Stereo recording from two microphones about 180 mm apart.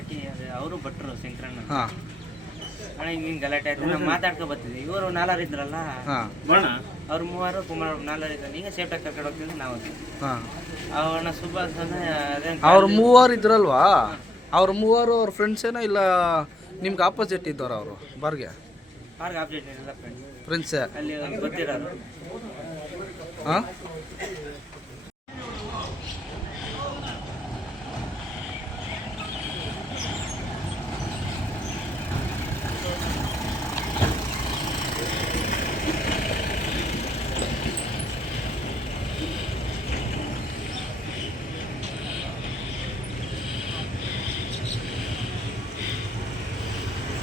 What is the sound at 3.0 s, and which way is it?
Speech, 5° right (ahead or behind).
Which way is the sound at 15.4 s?
Centre (ahead or behind).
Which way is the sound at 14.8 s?
15° left (ahead or behind).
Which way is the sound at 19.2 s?
10° right (ahead or behind).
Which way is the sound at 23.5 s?
Centre (ahead or behind).